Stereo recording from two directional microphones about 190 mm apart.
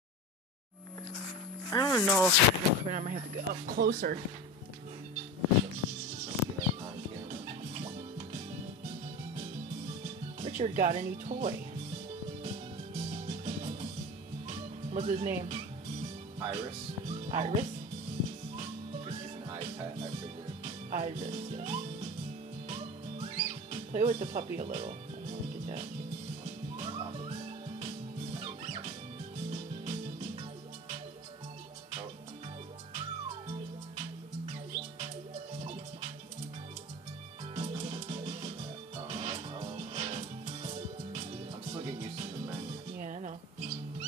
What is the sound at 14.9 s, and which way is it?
Speech, 40° right (ahead or behind).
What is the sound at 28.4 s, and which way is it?
Music, 30° right (ahead or behind).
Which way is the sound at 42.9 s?
40° right (ahead or behind).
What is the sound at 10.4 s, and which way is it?
Speech, 40° right (ahead or behind).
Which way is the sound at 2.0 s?
5° left (ahead or behind).